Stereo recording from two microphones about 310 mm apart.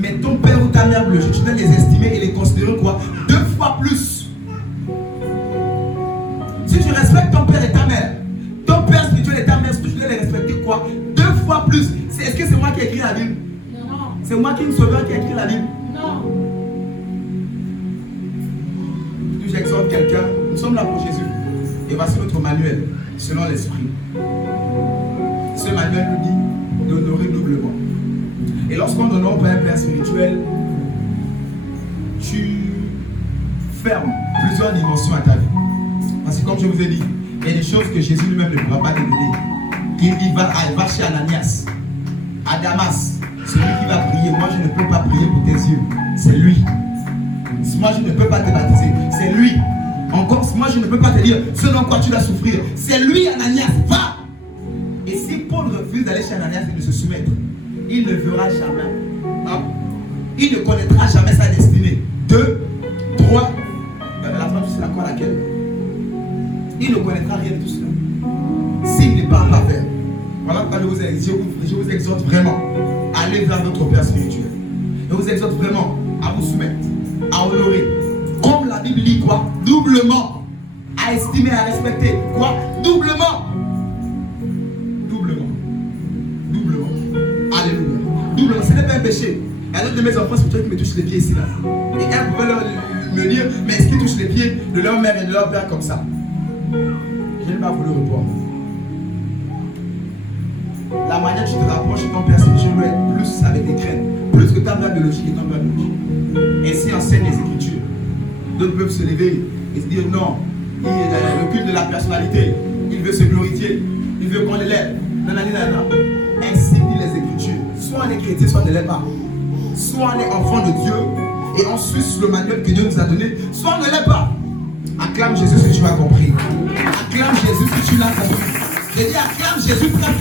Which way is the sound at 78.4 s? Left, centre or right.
Centre.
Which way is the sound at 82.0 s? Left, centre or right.
Centre.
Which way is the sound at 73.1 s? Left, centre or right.
Centre.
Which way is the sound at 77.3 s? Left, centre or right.
Centre.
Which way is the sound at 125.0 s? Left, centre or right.
Centre.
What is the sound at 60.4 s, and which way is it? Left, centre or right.
Speech, centre.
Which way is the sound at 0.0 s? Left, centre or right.
Centre.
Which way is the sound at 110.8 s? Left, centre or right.
Centre.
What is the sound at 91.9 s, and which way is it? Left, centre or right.
Speech, centre.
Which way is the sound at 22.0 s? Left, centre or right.
Centre.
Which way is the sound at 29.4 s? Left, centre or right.
Centre.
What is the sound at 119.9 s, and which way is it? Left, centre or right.
Music, centre.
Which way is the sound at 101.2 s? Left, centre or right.
Centre.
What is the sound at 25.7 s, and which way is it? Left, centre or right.
Speech, centre.